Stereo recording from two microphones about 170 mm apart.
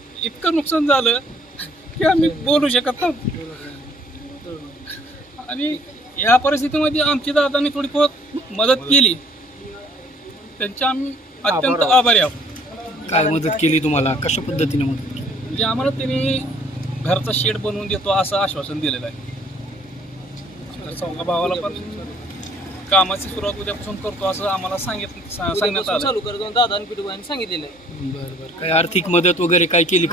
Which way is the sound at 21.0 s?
5° left (ahead or behind).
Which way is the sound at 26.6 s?
25° left (ahead or behind).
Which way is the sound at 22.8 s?
5° left (ahead or behind).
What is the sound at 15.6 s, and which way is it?
A man's voice, 5° left (ahead or behind).